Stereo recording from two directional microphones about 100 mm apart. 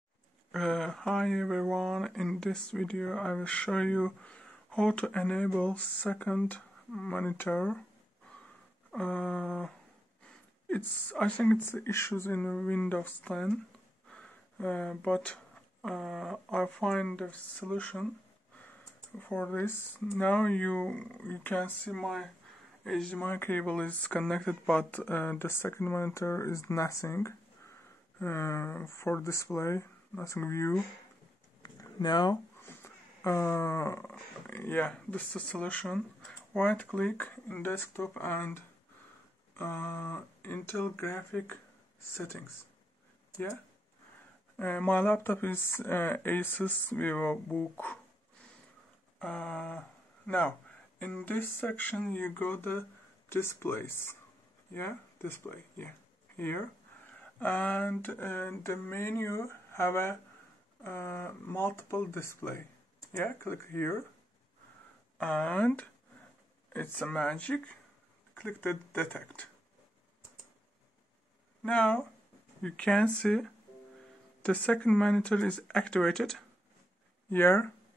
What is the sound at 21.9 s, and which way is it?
Speech, 5° left (ahead or behind).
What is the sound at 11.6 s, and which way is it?
Speech, 25° left (ahead or behind).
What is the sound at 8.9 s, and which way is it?
Speech, 10° left (ahead or behind).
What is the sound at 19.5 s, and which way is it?
Speech, 20° left (ahead or behind).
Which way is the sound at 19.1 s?
15° left (ahead or behind).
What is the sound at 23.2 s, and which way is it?
Speech, 20° left (ahead or behind).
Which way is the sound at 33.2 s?
30° left (ahead or behind).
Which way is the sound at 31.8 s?
45° left (ahead or behind).